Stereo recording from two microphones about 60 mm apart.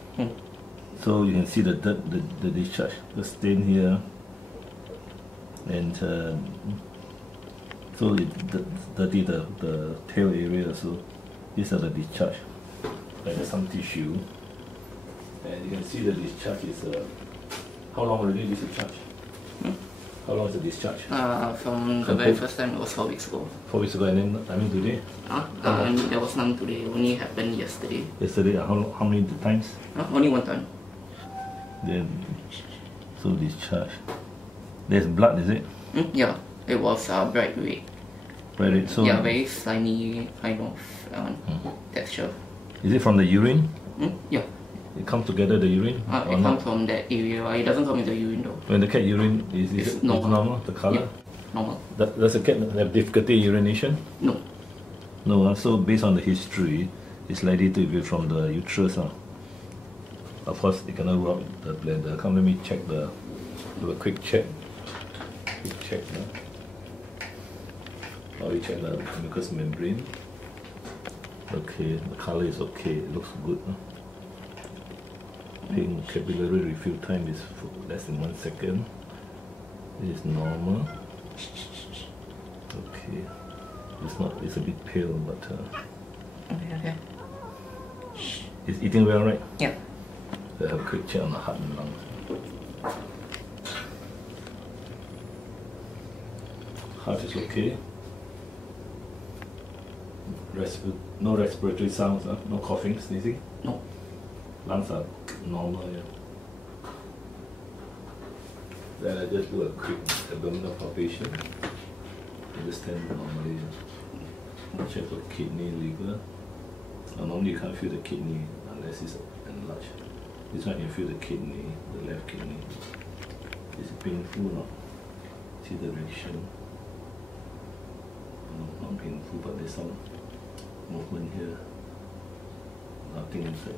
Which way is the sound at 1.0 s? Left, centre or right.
Right.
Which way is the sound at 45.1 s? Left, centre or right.
Centre.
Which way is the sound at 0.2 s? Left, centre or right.
Centre.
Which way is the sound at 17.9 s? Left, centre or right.
Centre.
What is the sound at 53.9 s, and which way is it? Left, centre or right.
Speech, centre.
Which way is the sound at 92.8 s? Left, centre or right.
Right.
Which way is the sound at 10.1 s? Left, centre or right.
Right.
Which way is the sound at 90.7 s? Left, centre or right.
Centre.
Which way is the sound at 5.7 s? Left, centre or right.
Right.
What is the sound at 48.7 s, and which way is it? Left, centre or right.
Speech, centre.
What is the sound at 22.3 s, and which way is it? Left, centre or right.
Speech, centre.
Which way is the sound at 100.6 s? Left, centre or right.
Centre.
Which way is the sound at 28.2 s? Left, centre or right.
Centre.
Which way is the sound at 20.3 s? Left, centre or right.
Right.